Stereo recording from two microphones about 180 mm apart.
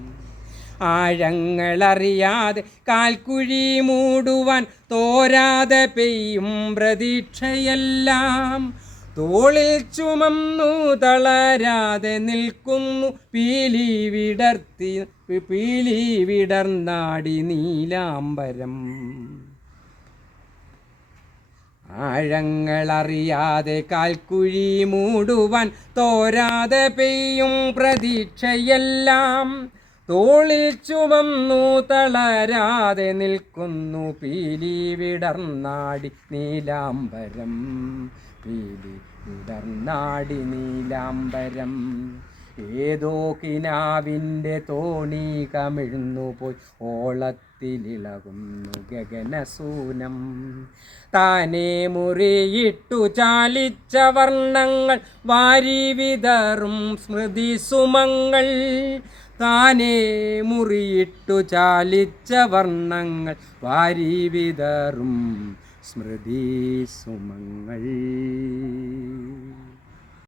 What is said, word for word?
ആഴങ്ങളറിയാതെ കാൽക്കുഴി മൂടുവാൻ തോരാതെ പെയ്യും പ്രതീക്ഷയെല്ലാം തോളിൽ ചുമന്നു തളരാതെ നിൽക്കുന്നു പീലി വിടർത്തി പീലി വിടർന്നാടി നീലാംബരം. ആഴങ്ങളറിയാതെ കാൽക്കുഴി മൂടുവാൻ തോരാതെ പെയ്യും പ്രതീക്ഷയെല്ലാം തോളിൽ ചുമന്നു തളരാതെ നിൽക്കുന്നു പീലി വിടർന്നാടി നീലാംബരം. പീലി വിടർന്നാടി നീലാംബരം. ഏതോ കിനാവിൻ്റെ തോണി കമിഴ്ന്നുപോയി ഓളത്തിലിളകുന്നു ഗഗനസൂനം. താനേ മുറിയിട്ടു ചാലിച്ച വർണ്ണങ്ങൾ വാരി വിതറും സ്മൃതി സുമങ്ങൾ. താനേ മുറിയിട്ടു ചാലിച്ച വർണ്ണങ്ങൾ വാരി വിതറും സ്മൃതി സുമങ്ങൾ.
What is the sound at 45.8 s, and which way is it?
Speech, 10° right (ahead or behind).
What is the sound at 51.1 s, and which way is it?
Speech, 5° right (ahead or behind).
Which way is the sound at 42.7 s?
25° right (ahead or behind).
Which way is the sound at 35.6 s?
5° right (ahead or behind).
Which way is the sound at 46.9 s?
10° right (ahead or behind).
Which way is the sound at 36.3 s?
20° right (ahead or behind).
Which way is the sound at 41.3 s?
Centre (ahead or behind).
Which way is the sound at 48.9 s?
5° right (ahead or behind).